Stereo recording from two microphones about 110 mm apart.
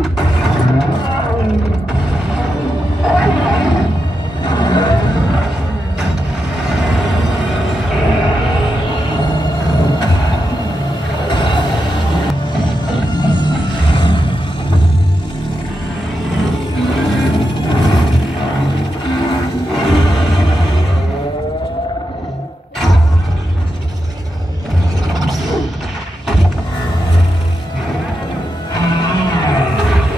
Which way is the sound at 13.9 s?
50° left (ahead or behind).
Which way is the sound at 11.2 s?
45° left (ahead or behind).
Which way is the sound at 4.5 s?
40° left (ahead or behind).